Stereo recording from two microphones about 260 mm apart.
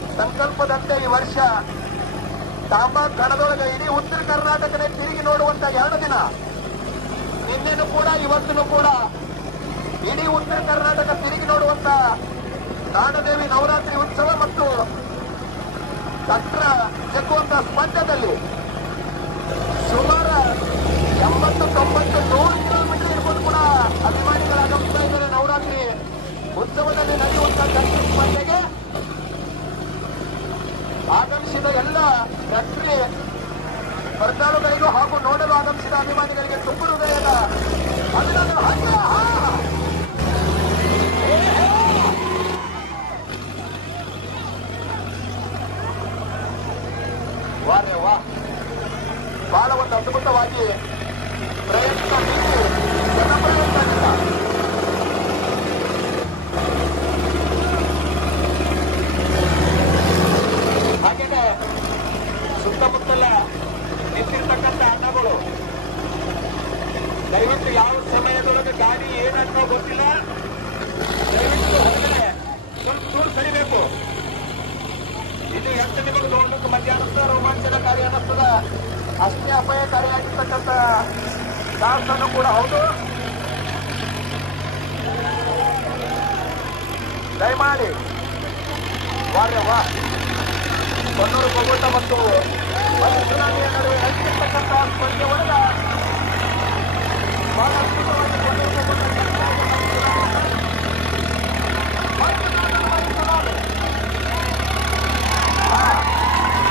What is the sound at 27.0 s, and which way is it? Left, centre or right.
Vehicle, centre.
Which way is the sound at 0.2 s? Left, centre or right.
Centre.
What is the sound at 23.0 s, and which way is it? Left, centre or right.
Vehicle, centre.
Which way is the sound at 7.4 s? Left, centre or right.
Centre.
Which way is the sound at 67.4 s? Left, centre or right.
Left.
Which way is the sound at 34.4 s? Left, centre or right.
Centre.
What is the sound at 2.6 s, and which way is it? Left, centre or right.
Speech, centre.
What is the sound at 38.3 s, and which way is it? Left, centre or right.
Vehicle, centre.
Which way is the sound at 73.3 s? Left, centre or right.
Left.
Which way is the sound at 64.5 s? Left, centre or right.
Left.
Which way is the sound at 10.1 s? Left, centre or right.
Centre.